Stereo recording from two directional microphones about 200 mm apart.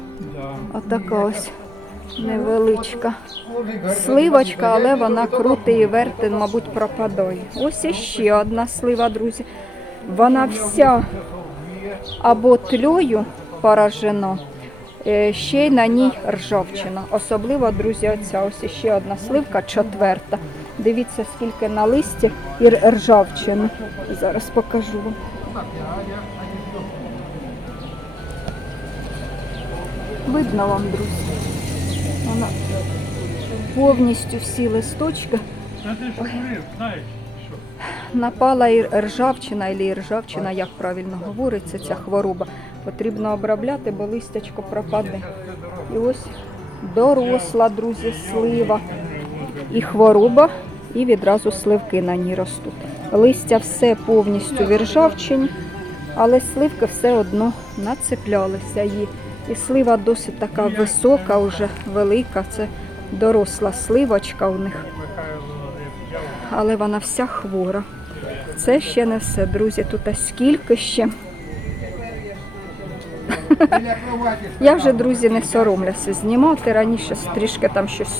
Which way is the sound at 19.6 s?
5° left (ahead or behind).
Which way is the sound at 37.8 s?
5° left (ahead or behind).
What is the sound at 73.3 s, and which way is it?
Music, centre (ahead or behind).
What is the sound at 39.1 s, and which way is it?
A woman's voice, centre (ahead or behind).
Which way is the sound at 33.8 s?
25° left (ahead or behind).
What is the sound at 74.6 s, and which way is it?
Speech, centre (ahead or behind).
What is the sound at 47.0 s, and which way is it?
A woman's voice, 5° left (ahead or behind).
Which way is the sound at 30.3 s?
15° left (ahead or behind).